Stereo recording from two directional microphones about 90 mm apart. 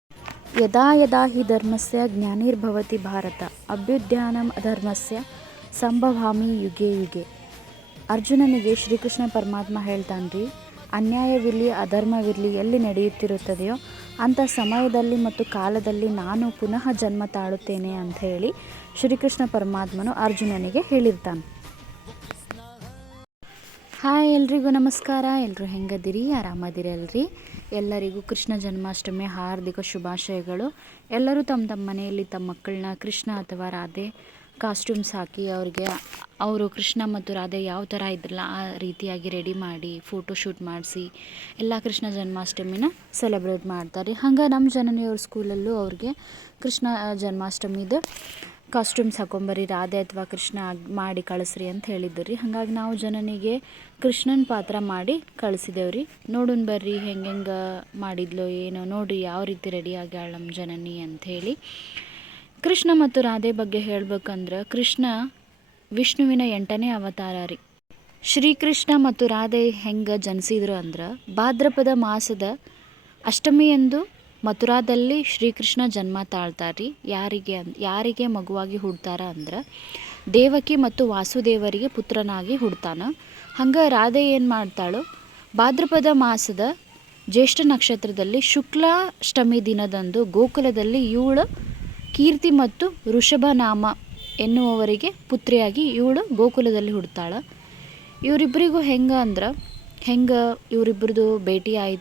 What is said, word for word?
यदा यदा हि धर्मस्य ग्लानिर्भवति भारत अभ्युत्थानम् अधर्मस्य ಸಂಭವಾಮಿ ಯುಗೆ ಯುಗೆ. ಅರ್ಜುನನಿಗೆ ಶ್ರೀಕೃಷ್ಣ ಪರಮಾತ್ಮ ಹೇಳ್ತಾನ್ರಿ, ಅನ್ಯಾಯವಿರಲಿ ಅಧರ್ಮವಿರಲಿ ಎಲ್ಲಿ ನಡೆಯುತ್ತಿರುತ್ತದೆಯೋ ಅಂಥ ಸಮಯದಲ್ಲಿ ಮತ್ತು ಕಾಲದಲ್ಲಿ ನಾನು ಪುನಃ ಜನ್ಮ ತಾಳುತ್ತೇನೆ ಅಂತ ಹೇಳಿ ಶ್ರೀಕೃಷ್ಣ ಪರಮಾತ್ಮನು ಅರ್ಜುನನಿಗೆ ಹೇಳಿರ್ತಾನೆ. ಹಾಯ್ ಎಲ್ರಿಗೂ ನಮಸ್ಕಾರ. ಎಲ್ಲರೂ ಹೆಂಗದಿರಿ? ಆರಾಮದಿರಲ್ರಿ? ಎಲ್ಲರಿಗೂ ಕೃಷ್ಣ ಜನ್ಮಾಷ್ಟಮಿ ಹಾರ್ದಿಕ ಶುಭಾಶಯಗಳು. ಎಲ್ಲರೂ ತಮ್ಮ ತಮ್ಮ ಮನೆಯಲ್ಲಿ ತಮ್ಮ ಮಕ್ಕಳನ್ನ ಕೃಷ್ಣ ಅಥವಾ ರಾಧೆ ಕಾಸ್ಟ್ಯೂಮ್ಸ್ ಹಾಕಿ ಅವ್ರಿಗೆ ಅವರು ಕೃಷ್ಣ ಮತ್ತು ರಾಧೆ ಯಾವ ಥರ ಇದ್ರಲ್ಲ ಆ ರೀತಿಯಾಗಿ ರೆಡಿ ಮಾಡಿ ಫೋಟೋಶೂಟ್ ಮಾಡಿಸಿ ಎಲ್ಲ ಕೃಷ್ಣ ಜನ್ಮಾಷ್ಟಮಿನ ಸೆಲೆಬ್ರೇಟ್ ಮಾಡ್ತಾರೆ. ಹಂಗೆ ನಮ್ಮ ಜನನಿಯವ್ರ ಸ್ಕೂಲಲ್ಲೂ ಅವ್ರಿಗೆ ಕೃಷ್ಣ ಜನ್ಮಾಷ್ಟಮಿದು ಕಾಸ್ಟ್ಯೂಮ್ಸ್ ಹಾಕೊಂಬರಿ ರಾಧೆ ಅಥವಾ ಕೃಷ್ಣ ಮಾಡಿ ಕಳಿಸ್ರಿ ಅಂತ ಹೇಳಿದ್ರು ರೀ. ಹಾಗಾಗಿ ನಾವು ಜನನಿಗೆ ಕೃಷ್ಣನ ಪಾತ್ರ ಮಾಡಿ ಕಳಿಸಿದೇವ್ರಿ. ನೋಡೋಣ ಬರ್ರಿ ಹೆಂಗೆ ಹೆಂಗೆ ಮಾಡಿದ್ಲು ಏನೋ ನೋಡಿ ಯಾವ ರೀತಿ ರೆಡಿಯಾಗ್ಯಾಳ ನಮ್ಮ ಜನನಿ ಅಂಥೇಳಿ. ಕೃಷ್ಣ ಮತ್ತು ರಾಧೆ ಬಗ್ಗೆ ಹೇಳ್ಬೇಕಂದ್ರೆ ಕೃಷ್ಣ ವಿಷ್ಣುವಿನ ಎಂಟನೇ ಅವತಾರ ರೀ. ಶ್ರೀಕೃಷ್ಣ ಮತ್ತು ರಾಧೆ ಹೆಂಗೆ ಜನಿಸಿದ್ರು ಅಂದ್ರೆ ಭಾದ್ರಪದ ಮಾಸದ ಅಷ್ಟಮಿಯಂದು ಮಥುರಾದಲ್ಲಿ ಶ್ರೀಕೃಷ್ಣ ಜನ್ಮ ತಾಳ್ತಾರ್ರಿ. ಯಾರಿಗೆ ಅನ್ ಯಾರಿಗೆ ಮಗುವಾಗಿ ಹುಡ್ತಾರ ಅಂದ್ರೆ ದೇವಕಿ ಮತ್ತು ವಾಸುದೇವರಿಗೆ ಪುತ್ರನಾಗಿ ಹುಡ್ತಾನ. ಹಂಗೆ ರಾಧೆ ಏನು ಮಾಡ್ತಾಳು, ಭಾದ್ರಪದ ಮಾಸದ ಜ್ಯೇಷ್ಠ ನಕ್ಷತ್ರದಲ್ಲಿ ಶುಕ್ಲಾಷ್ಟಮಿ ದಿನದಂದು ಗೋಕುಲದಲ್ಲಿ ಇವಳು ಕೀರ್ತಿ ಮತ್ತು ಋಷಭನಾಮ ಎನ್ನುವವರಿಗೆ ಪುತ್ರಿಯಾಗಿ ಇವಳು ಗೋಕುಲದಲ್ಲಿ ಹುಡ್ತಾಳೆ. ಇವರಿಬ್ಬರಿಗೂ ಹೆಂಗೆ ಅಂದ್ರೆ ಹೆಂಗೆ ಇವರಿಬ್ಬರದು ಭೇಟಿ ಆಯ್ತು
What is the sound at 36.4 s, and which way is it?
Speech, 10° right (ahead or behind).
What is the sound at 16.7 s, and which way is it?
Speech, 25° right (ahead or behind).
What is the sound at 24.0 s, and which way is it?
Speech, 35° right (ahead or behind).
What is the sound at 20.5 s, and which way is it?
Speech, 30° right (ahead or behind).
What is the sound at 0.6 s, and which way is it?
A woman's voice, 40° right (ahead or behind).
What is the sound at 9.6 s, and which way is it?
A woman's voice, 25° right (ahead or behind).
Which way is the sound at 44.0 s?
45° right (ahead or behind).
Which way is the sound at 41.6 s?
20° right (ahead or behind).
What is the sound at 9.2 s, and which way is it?
Speech, centre (ahead or behind).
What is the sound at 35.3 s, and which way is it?
Speech, 45° right (ahead or behind).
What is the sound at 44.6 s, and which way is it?
A woman's voice, 30° right (ahead or behind).